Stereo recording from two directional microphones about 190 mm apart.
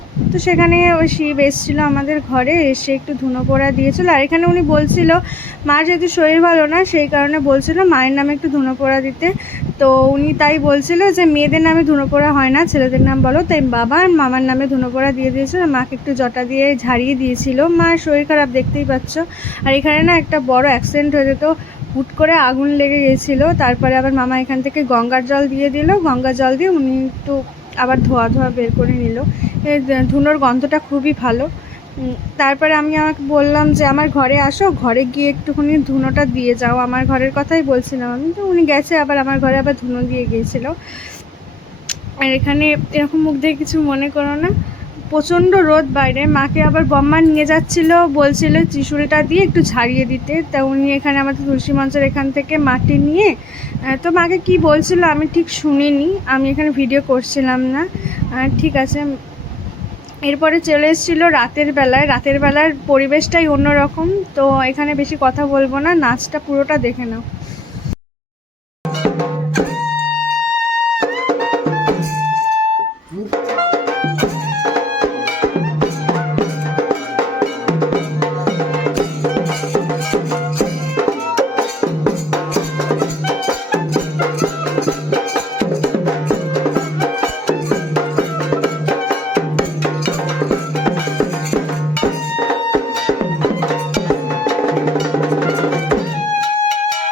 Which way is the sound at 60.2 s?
5° left (ahead or behind).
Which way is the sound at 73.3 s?
20° right (ahead or behind).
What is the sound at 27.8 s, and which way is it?
Speech, 5° left (ahead or behind).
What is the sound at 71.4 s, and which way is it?
Music, 10° right (ahead or behind).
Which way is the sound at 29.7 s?
5° left (ahead or behind).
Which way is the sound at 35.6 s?
5° left (ahead or behind).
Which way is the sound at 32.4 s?
5° left (ahead or behind).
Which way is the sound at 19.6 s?
10° left (ahead or behind).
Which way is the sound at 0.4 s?
5° left (ahead or behind).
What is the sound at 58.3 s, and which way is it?
Speech, 5° left (ahead or behind).